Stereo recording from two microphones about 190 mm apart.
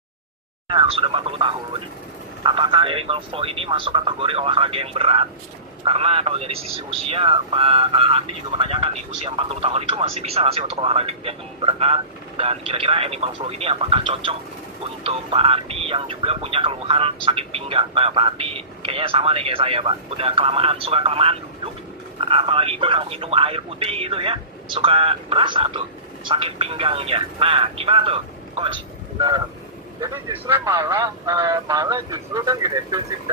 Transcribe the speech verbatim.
yang sudah empat puluh tahun. Apakah Animal Flow ini masuk kategori olahraga yang berat? Karena kalau dari sisi usia, Pak uh, Andi juga menanyakan di usia empat puluh tahun itu masih bisa nggak sih untuk olahraga yang berat? Dan kira-kira Animal Flow ini apakah cocok untuk Pak Andi yang juga punya keluhan sakit pinggang? Nah, Pak Andi kayaknya sama nih kayak saya, Pak. Udah kelamaan, suka kelamaan duduk, apalagi kurang minum air putih gitu ya, suka berasa tuh sakit pinggangnya. Nah, gimana tuh, Coach? Nah, jadi justru malah, uh, malah justru kan gini, prinsip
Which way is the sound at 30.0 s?
15° right (ahead or behind).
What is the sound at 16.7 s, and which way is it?
Speech, 30° right (ahead or behind).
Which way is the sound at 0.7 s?
30° right (ahead or behind).